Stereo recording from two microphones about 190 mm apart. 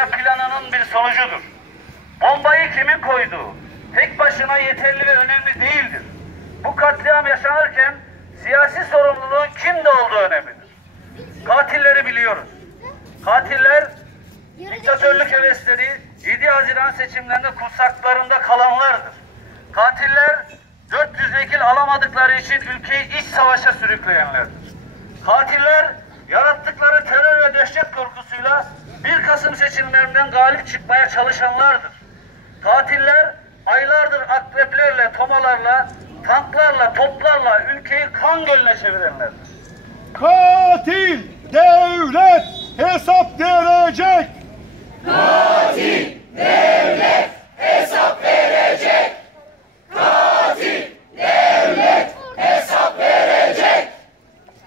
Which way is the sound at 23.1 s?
20° left (ahead or behind).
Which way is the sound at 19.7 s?
20° right (ahead or behind).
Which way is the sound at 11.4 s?
5° left (ahead or behind).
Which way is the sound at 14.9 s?
35° right (ahead or behind).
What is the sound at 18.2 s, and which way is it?
A man's voice, 40° right (ahead or behind).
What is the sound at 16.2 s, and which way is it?
A man's voice, 55° right (ahead or behind).